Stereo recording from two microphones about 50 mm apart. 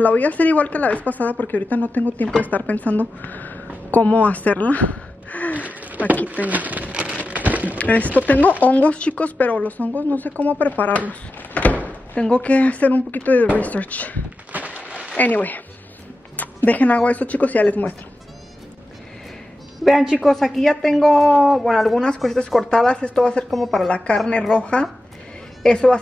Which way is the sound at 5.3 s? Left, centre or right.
Left.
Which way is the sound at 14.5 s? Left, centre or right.
Right.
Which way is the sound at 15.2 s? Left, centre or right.
Left.